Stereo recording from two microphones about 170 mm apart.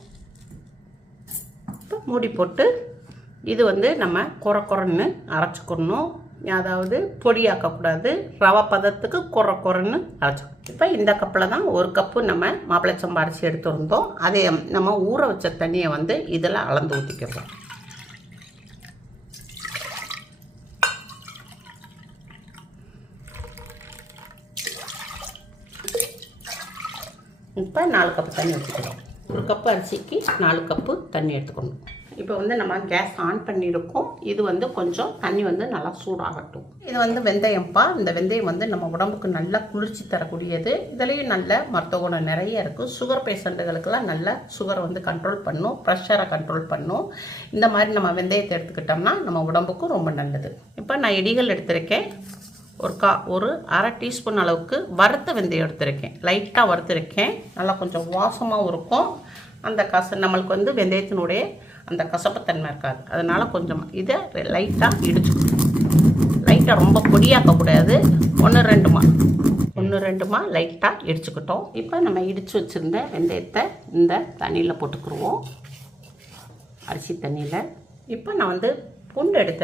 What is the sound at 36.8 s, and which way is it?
A woman's voice, 15° left (ahead or behind).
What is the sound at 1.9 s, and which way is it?
A woman's voice, 15° right (ahead or behind).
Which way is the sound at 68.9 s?
10° right (ahead or behind).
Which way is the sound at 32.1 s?
10° right (ahead or behind).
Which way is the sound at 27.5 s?
10° right (ahead or behind).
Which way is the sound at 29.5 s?
35° left (ahead or behind).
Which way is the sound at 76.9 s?
10° right (ahead or behind).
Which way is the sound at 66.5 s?
10° left (ahead or behind).